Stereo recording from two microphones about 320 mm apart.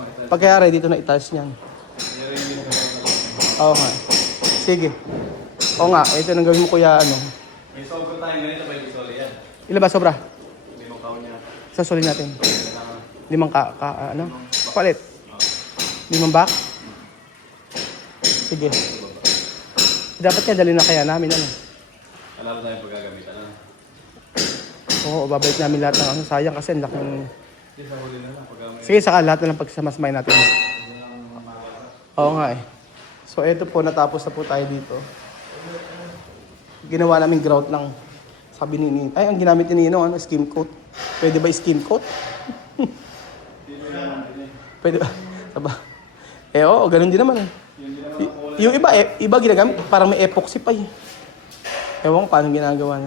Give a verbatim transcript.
Pagkayari, dito na itaas niyan. Oo nga. Sige. Oo nga, ito nang gawin mo kuya, ano. May sobra tayo ganito pa yung isoli yan. Ilan ba sobra? Limang kaon niya. Sasolin natin. Limang ka, ka ano? Palit. Limang back? Sige. Dapat kaya dali na kaya namin, ano. Alam mo tayong paggagamitan, ano? Oo, babalik namin lahat ng ano. Sayang kasi ang laking... Sige, saka lahat na lang pagsamasmay natin. Oo nga eh. So, ito po, natapos na po tayo dito. Ginawa namin grout ng sabi ni Nino. Ay, ang ginamit ni Nino, ano, skim coat. Pwede ba skim coat? Pwede ba? Saba. Eh, oo, ganun din naman eh. Y- yung iba, eh, iba ginagamit, parang may epoxy pa eh. Ewan ko paano ginagawa niya.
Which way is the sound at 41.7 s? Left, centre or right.
Centre.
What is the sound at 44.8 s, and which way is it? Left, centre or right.
Speech, centre.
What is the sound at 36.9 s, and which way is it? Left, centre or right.
A woman's voice, centre.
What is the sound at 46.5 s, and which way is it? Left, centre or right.
Speech, centre.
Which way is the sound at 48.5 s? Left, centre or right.
Centre.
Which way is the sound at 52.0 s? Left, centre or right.
Centre.